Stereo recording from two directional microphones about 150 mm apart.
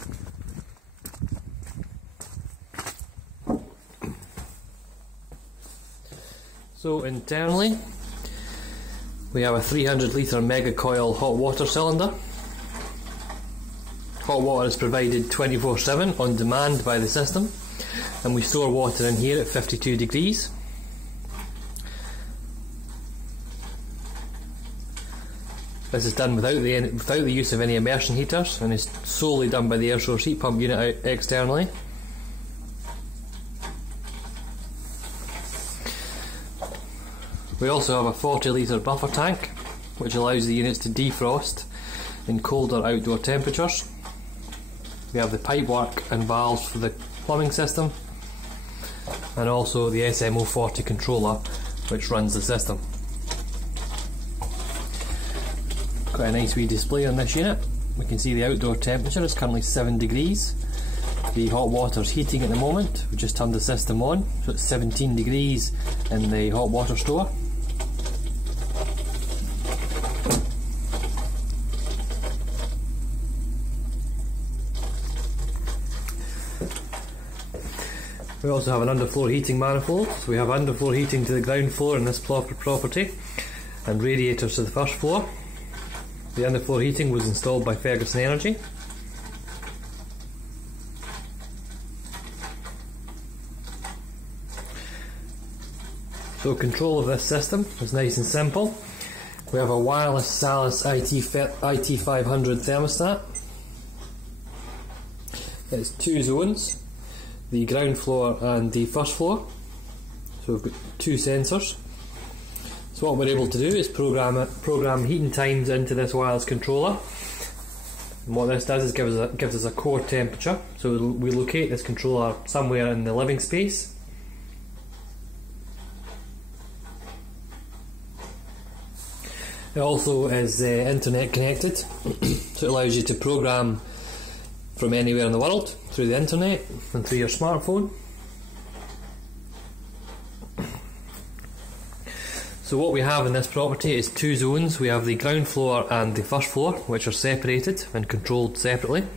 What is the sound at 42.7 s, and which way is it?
Speech, 20° left (ahead or behind).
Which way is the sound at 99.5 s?
30° left (ahead or behind).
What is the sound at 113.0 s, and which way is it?
Speech, 35° left (ahead or behind).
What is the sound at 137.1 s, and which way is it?
Speech, 20° left (ahead or behind).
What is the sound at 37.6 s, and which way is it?
A man's voice, 20° left (ahead or behind).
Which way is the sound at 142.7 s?
10° left (ahead or behind).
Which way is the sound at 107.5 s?
25° left (ahead or behind).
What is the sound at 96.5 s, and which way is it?
Speech, 20° left (ahead or behind).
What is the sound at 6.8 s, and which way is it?
Speech, 20° left (ahead or behind).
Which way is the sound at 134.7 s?
35° left (ahead or behind).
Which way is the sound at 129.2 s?
10° left (ahead or behind).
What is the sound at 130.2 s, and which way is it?
Speech, 20° left (ahead or behind).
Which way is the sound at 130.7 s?
30° left (ahead or behind).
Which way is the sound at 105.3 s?
35° left (ahead or behind).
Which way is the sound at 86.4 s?
10° left (ahead or behind).